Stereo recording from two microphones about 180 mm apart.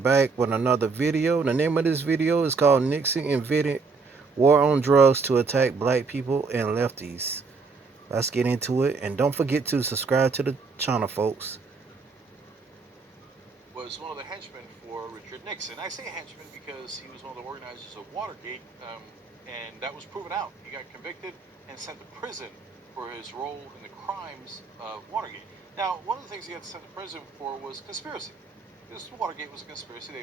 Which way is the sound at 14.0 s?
25° right (ahead or behind).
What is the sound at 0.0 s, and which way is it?
Speech, 15° right (ahead or behind).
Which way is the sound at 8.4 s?
10° right (ahead or behind).